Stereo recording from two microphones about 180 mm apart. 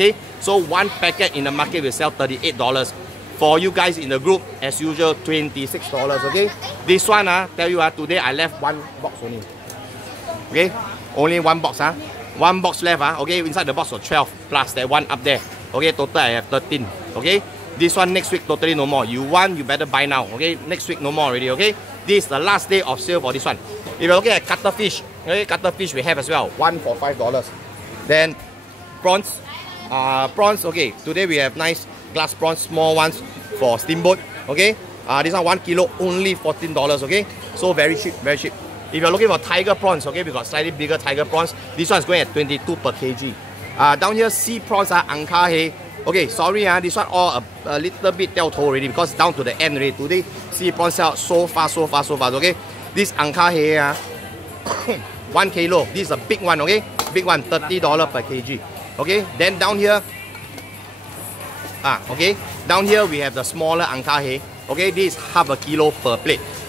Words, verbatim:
Okay, so one packet in the market will sell thirty-eight dollars. For you guys in the group, as usual, twenty-six dollars. Okay, this one, uh, tell you, uh, today I left one box only. Okay, only one box. Uh. One box left. Uh. Okay, inside the box was twelve plus that one up there. Okay, total I have thirteen. Okay, this one next week totally no more. You want, you better buy now. Okay, next week no more already. Okay, this is the last day of sale for this one. If you're looking at cuttlefish, okay, cuttlefish we have as well, one for five dollars. Then prawns. Uh, prawns, okay, today we have nice glass prawns, small ones for steamboat, okay. Uh, this one one kilo, only fourteen dollars, okay. So very cheap, very cheap. If you're looking for tiger prawns, okay, we got slightly bigger tiger prawns. This one is going at twenty-two per kg. Uh, down here, sea prawns are angka hey. Okay, sorry, uh, this one all a, a little bit tell toe already because down to the end already. Today, sea prawns sell so fast, so fast, so fast, okay. This angka hey, uh, one kilo. This is a big one, okay. Big one, thirty dollars per kg. Okay, then down here, ah, okay, down here we have the smaller angka hey. Okay, this is half a kilo per plate.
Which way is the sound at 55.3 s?
Centre (ahead or behind).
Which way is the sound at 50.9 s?
5° right (ahead or behind).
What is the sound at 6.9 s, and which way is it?
Speech, 5° right (ahead or behind).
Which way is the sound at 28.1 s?
Centre (ahead or behind).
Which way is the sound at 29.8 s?
15° right (ahead or behind).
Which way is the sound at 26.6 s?
20° left (ahead or behind).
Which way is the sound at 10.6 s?
Centre (ahead or behind).